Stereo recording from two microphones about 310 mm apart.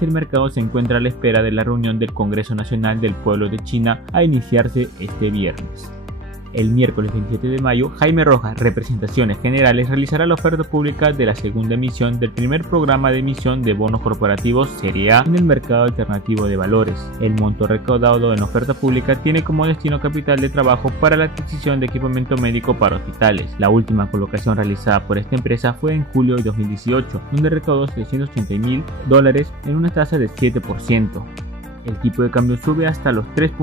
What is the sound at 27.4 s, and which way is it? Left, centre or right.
Speech, right.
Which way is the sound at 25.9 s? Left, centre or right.
Right.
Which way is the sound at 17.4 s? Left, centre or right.
Right.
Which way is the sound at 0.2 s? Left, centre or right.
Right.